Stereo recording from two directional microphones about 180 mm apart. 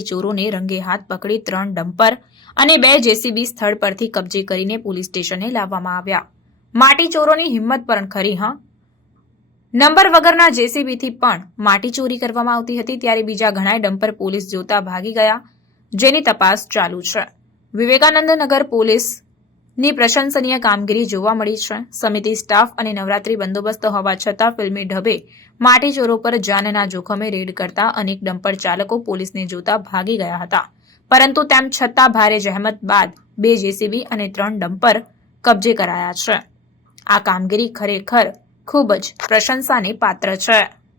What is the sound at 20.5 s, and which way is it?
A woman's voice, 20° left (ahead or behind).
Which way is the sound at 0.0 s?
20° left (ahead or behind).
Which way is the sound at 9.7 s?
20° left (ahead or behind).